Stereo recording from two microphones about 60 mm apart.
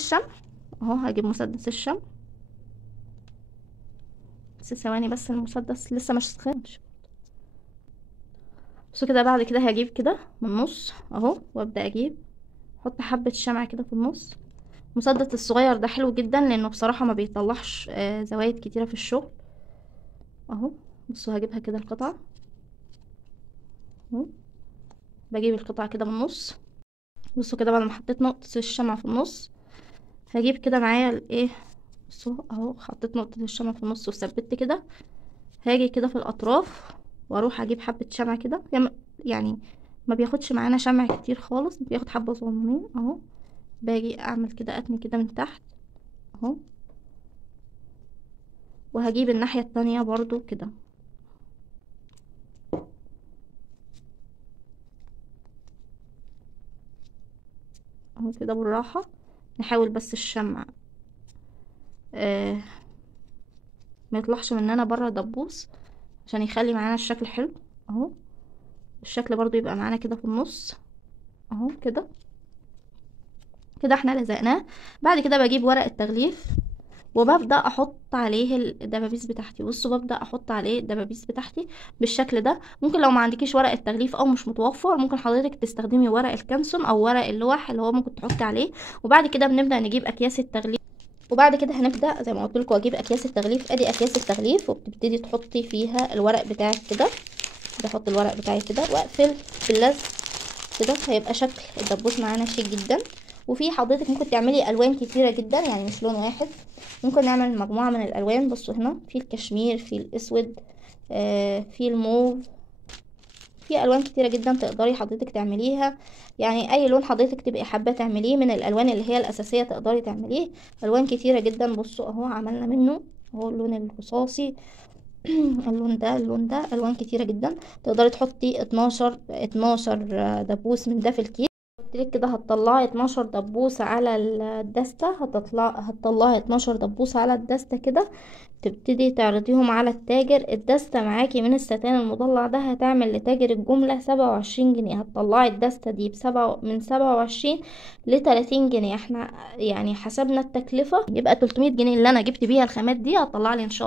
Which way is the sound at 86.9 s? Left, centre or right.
Centre.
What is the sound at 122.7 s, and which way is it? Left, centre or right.
Speech, centre.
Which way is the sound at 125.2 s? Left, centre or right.
Centre.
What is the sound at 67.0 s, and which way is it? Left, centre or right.
Speech, right.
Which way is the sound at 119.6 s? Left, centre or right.
Centre.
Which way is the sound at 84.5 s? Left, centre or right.
Left.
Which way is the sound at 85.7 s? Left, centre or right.
Left.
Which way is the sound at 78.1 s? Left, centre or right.
Centre.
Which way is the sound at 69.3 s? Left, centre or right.
Right.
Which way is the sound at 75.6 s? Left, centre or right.
Left.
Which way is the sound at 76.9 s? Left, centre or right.
Left.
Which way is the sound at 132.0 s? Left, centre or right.
Centre.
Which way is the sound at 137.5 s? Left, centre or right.
Left.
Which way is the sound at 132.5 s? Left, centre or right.
Centre.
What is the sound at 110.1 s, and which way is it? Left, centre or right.
Speech, centre.